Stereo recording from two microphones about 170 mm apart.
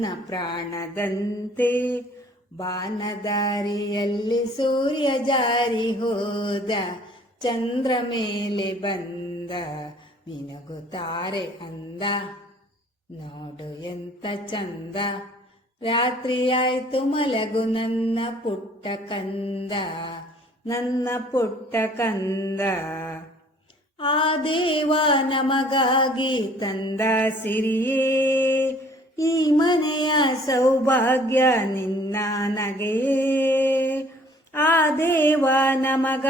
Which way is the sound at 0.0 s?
25° left (ahead or behind).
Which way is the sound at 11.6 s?
30° left (ahead or behind).